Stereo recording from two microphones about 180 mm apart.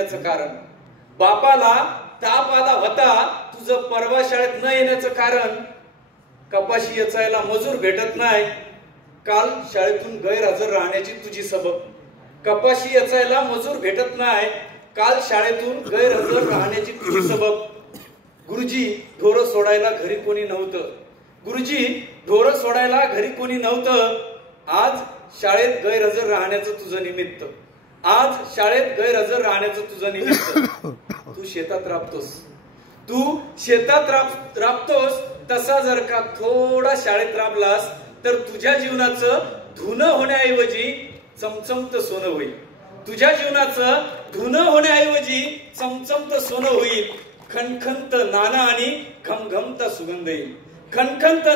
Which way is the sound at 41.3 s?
65° right (ahead or behind).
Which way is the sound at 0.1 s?
55° right (ahead or behind).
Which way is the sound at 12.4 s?
60° right (ahead or behind).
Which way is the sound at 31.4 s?
55° right (ahead or behind).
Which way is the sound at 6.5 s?
55° right (ahead or behind).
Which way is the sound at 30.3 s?
25° left (ahead or behind).